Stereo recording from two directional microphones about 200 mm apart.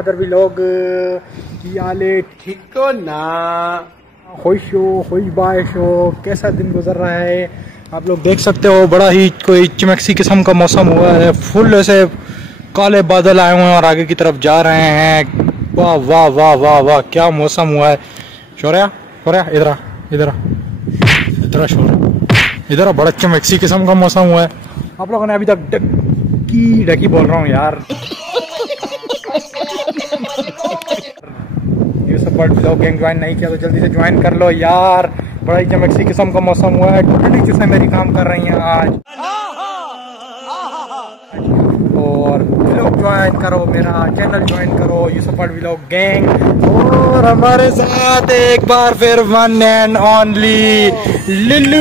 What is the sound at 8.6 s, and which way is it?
A man's voice, 10° right (ahead or behind).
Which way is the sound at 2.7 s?
Centre (ahead or behind).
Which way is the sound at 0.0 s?
15° left (ahead or behind).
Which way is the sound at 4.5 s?
10° left (ahead or behind).